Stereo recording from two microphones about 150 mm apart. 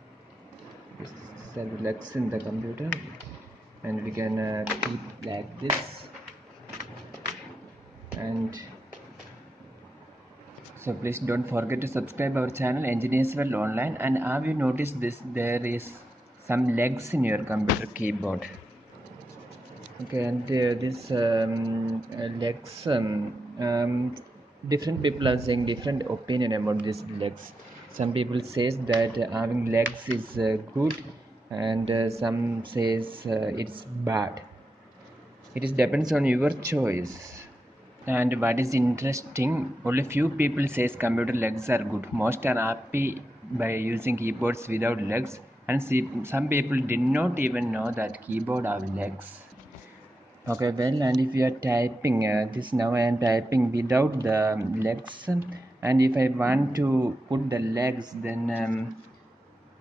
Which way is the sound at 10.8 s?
15° right (ahead or behind).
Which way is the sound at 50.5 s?
25° right (ahead or behind).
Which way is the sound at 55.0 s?
30° right (ahead or behind).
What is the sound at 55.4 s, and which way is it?
Speech, 15° right (ahead or behind).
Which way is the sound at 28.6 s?
25° right (ahead or behind).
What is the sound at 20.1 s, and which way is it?
Speech, 20° right (ahead or behind).